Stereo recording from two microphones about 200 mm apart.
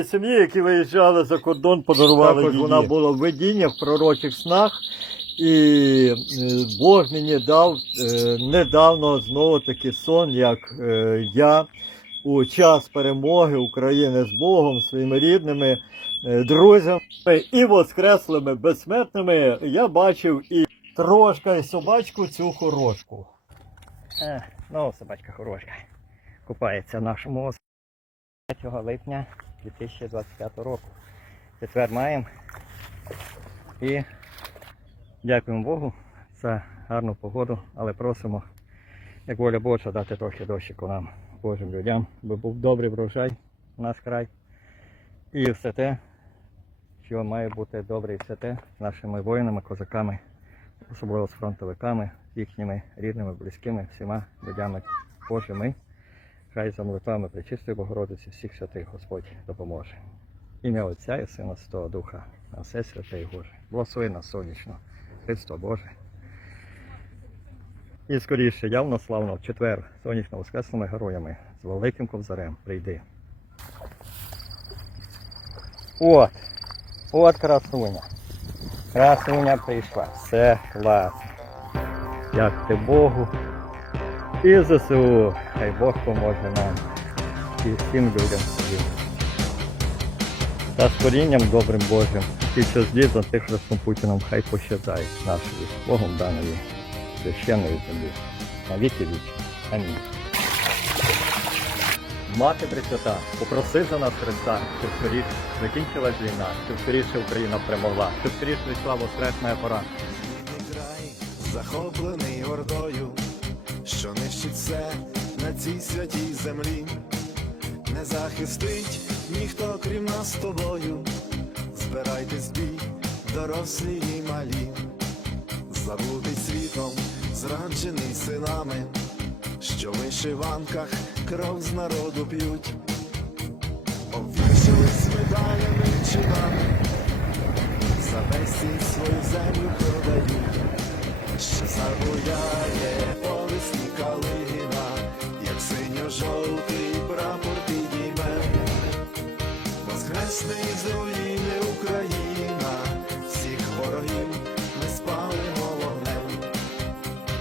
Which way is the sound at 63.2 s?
5° right (ahead or behind).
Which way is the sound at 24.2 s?
Centre (ahead or behind).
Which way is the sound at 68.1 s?
15° right (ahead or behind).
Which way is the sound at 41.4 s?
25° right (ahead or behind).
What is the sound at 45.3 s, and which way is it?
Speech, 5° right (ahead or behind).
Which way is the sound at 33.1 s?
Centre (ahead or behind).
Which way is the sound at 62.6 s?
10° left (ahead or behind).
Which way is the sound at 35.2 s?
10° right (ahead or behind).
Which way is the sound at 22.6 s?
50° right (ahead or behind).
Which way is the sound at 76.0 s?
5° left (ahead or behind).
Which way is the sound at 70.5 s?
10° right (ahead or behind).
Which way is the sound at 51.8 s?
Centre (ahead or behind).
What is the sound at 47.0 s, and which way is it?
Speech, centre (ahead or behind).